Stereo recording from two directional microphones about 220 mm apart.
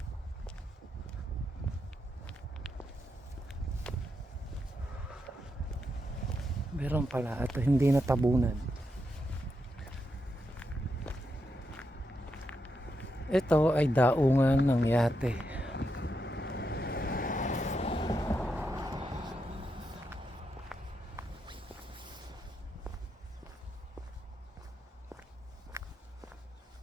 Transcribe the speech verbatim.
Meron pala at hindi natabunan. Ito ay daungan ng yate.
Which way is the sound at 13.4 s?
5° left (ahead or behind).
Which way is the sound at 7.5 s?
10° right (ahead or behind).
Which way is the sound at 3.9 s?
5° left (ahead or behind).